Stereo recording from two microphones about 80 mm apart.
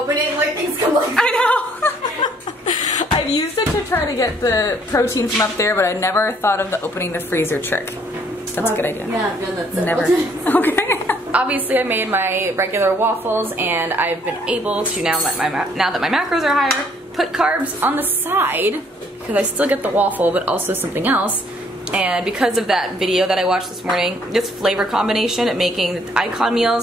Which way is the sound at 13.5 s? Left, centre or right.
Right.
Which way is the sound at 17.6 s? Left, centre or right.
Right.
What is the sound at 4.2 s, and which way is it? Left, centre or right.
A woman's voice, left.